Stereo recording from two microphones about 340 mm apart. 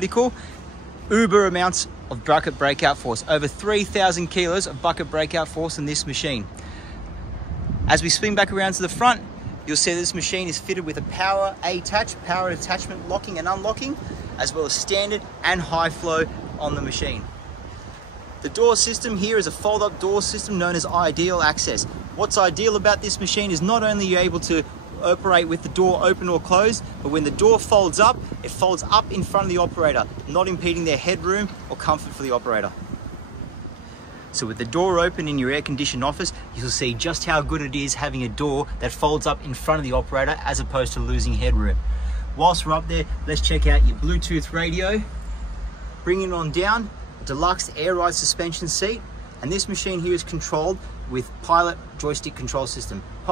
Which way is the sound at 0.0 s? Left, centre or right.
Centre.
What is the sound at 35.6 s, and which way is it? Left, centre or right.
Speech, centre.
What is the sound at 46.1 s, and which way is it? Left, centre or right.
Speech, centre.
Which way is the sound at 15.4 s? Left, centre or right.
Centre.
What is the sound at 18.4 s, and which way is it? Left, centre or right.
Speech, centre.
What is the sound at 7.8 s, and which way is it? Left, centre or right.
Speech, centre.